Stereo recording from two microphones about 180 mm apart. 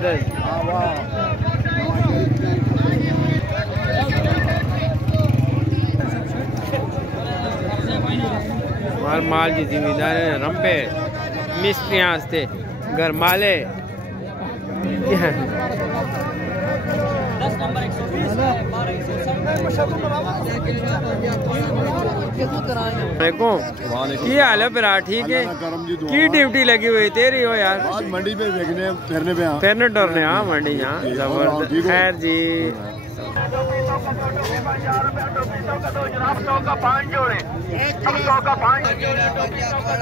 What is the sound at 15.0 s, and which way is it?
Speech, 10° left (ahead or behind).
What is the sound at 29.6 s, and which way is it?
Speech, 15° right (ahead or behind).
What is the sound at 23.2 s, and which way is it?
Speech, 15° right (ahead or behind).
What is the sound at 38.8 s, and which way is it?
Speech, 70° right (ahead or behind).